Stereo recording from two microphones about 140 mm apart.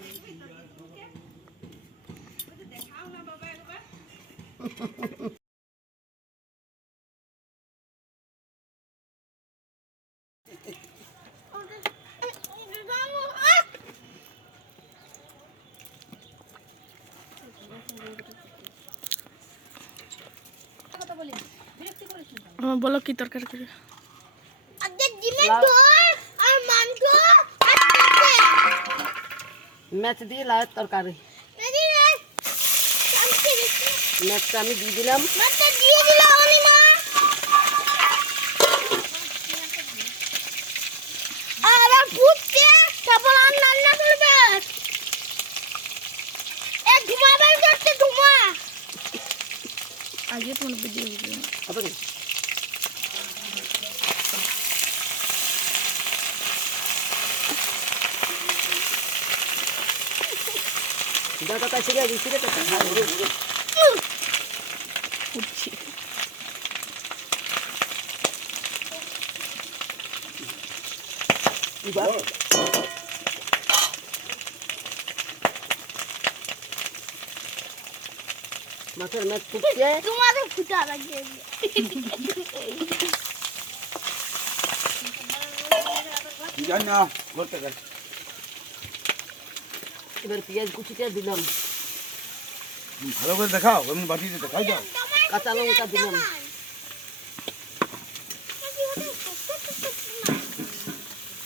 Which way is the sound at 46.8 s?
30° right (ahead or behind).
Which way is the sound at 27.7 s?
5° left (ahead or behind).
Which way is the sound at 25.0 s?
90° right.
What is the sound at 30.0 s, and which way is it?
Speech, 25° left (ahead or behind).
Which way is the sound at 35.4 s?
25° right (ahead or behind).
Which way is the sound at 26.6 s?
90° right.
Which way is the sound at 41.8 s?
20° right (ahead or behind).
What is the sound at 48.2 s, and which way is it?
Speech, 20° right (ahead or behind).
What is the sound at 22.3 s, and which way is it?
Speech, 5° left (ahead or behind).